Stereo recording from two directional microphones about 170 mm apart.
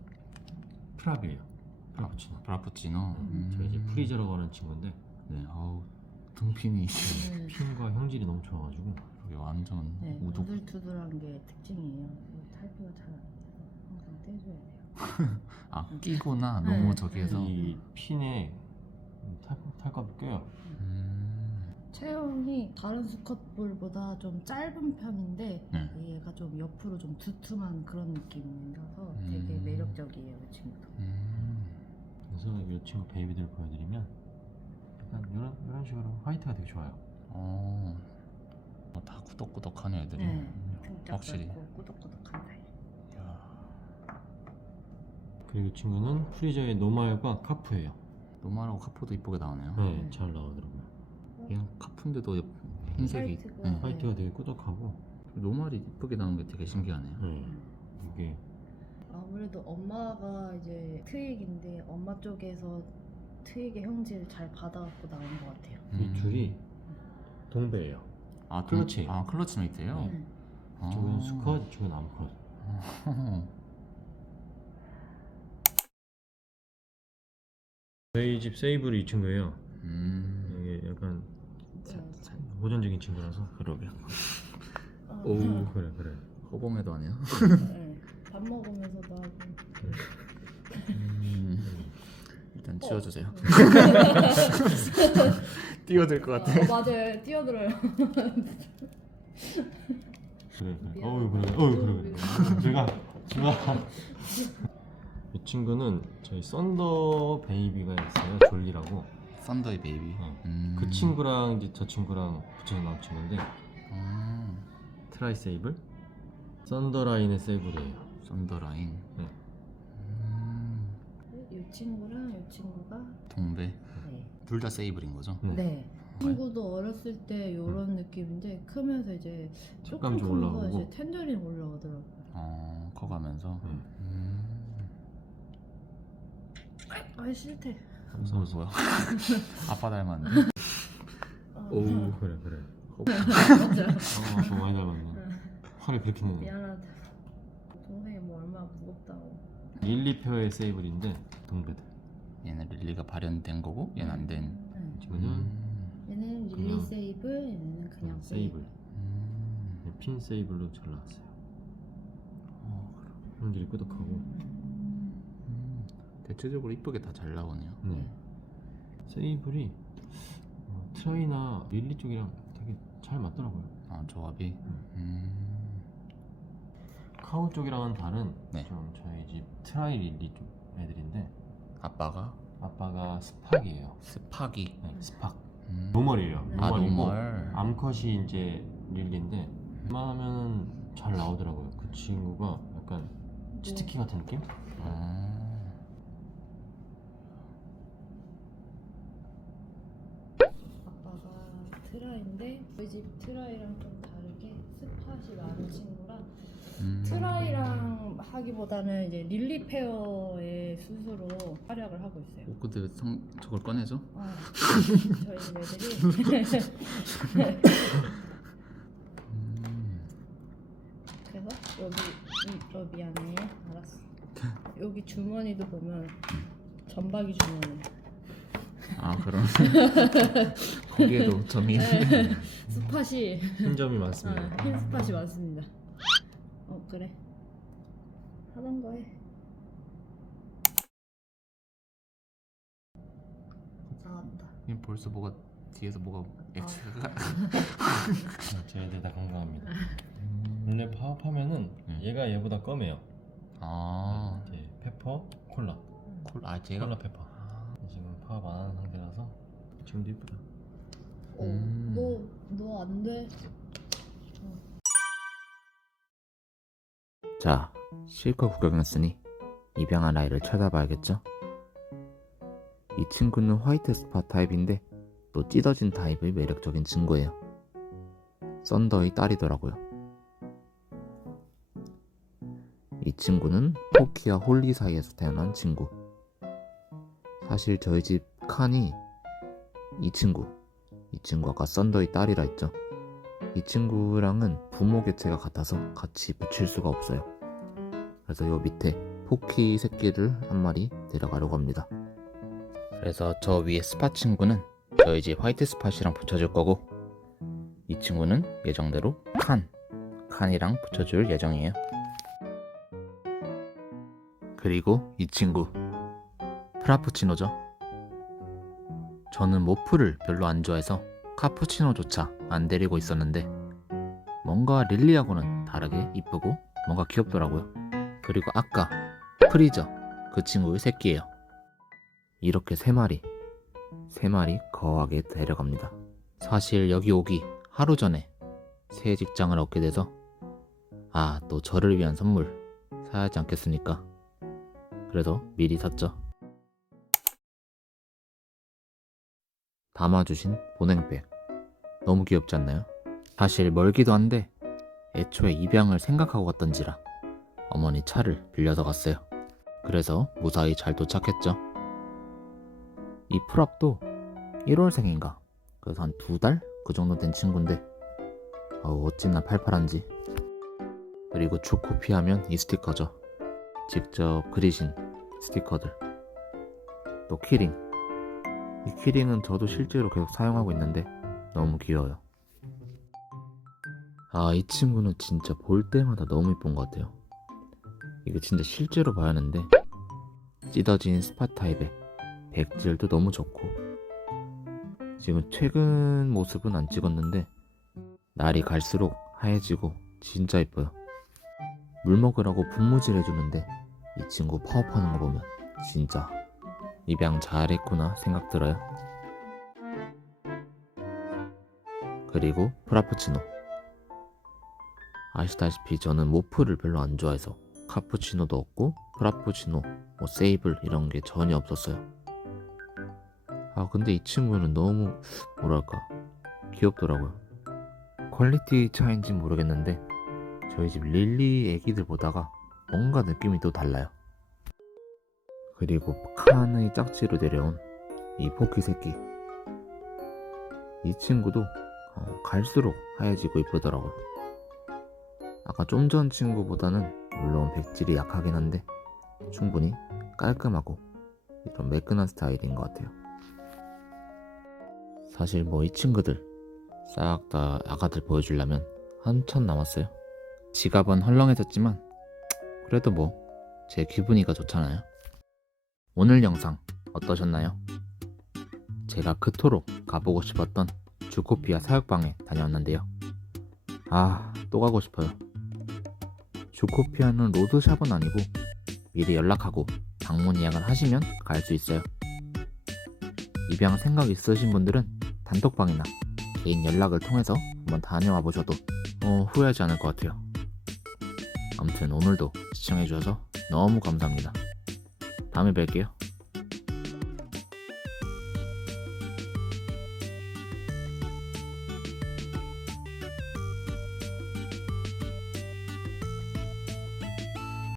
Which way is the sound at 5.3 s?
10° left (ahead or behind).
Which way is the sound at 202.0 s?
40° left (ahead or behind).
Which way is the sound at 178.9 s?
20° right (ahead or behind).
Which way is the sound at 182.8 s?
20° right (ahead or behind).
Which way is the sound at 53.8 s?
35° right (ahead or behind).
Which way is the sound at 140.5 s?
10° left (ahead or behind).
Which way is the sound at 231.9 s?
35° left (ahead or behind).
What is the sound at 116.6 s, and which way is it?
Speech, 25° right (ahead or behind).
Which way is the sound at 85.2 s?
Centre (ahead or behind).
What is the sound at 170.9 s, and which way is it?
Speech, 40° right (ahead or behind).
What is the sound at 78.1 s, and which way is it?
Speech, 5° left (ahead or behind).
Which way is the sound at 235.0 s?
30° left (ahead or behind).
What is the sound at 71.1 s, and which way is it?
Speech, 50° right (ahead or behind).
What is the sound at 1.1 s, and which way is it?
Speech, 50° right (ahead or behind).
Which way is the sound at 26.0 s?
30° left (ahead or behind).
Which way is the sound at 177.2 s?
10° right (ahead or behind).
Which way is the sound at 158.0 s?
25° right (ahead or behind).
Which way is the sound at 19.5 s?
40° right (ahead or behind).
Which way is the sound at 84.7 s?
10° right (ahead or behind).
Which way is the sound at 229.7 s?
30° left (ahead or behind).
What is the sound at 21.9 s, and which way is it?
A woman's voice, 25° left (ahead or behind).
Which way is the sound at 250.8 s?
45° right (ahead or behind).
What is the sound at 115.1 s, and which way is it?
Speech, 10° right (ahead or behind).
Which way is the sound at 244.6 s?
5° right (ahead or behind).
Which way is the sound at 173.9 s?
Centre (ahead or behind).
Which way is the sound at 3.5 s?
50° right (ahead or behind).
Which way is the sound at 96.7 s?
65° left (ahead or behind).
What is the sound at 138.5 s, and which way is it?
Speech, 5° right (ahead or behind).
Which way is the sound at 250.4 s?
35° right (ahead or behind).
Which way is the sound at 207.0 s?
20° left (ahead or behind).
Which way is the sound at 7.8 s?
45° right (ahead or behind).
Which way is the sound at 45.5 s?
30° right (ahead or behind).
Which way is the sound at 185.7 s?
Centre (ahead or behind).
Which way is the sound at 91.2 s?
Centre (ahead or behind).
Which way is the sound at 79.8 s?
5° right (ahead or behind).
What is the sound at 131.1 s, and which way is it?
Speech, 30° left (ahead or behind).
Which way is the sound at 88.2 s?
20° right (ahead or behind).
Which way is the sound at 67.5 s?
25° right (ahead or behind).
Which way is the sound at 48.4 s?
Centre (ahead or behind).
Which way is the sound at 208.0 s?
20° left (ahead or behind).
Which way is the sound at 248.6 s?
55° right (ahead or behind).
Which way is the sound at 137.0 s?
10° left (ahead or behind).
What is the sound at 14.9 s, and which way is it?
Speech, 10° left (ahead or behind).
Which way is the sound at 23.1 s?
30° left (ahead or behind).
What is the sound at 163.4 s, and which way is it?
Speech, 25° right (ahead or behind).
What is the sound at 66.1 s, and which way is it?
Speech, 40° right (ahead or behind).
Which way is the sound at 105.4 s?
25° right (ahead or behind).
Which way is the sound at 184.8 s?
20° right (ahead or behind).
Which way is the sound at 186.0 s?
15° right (ahead or behind).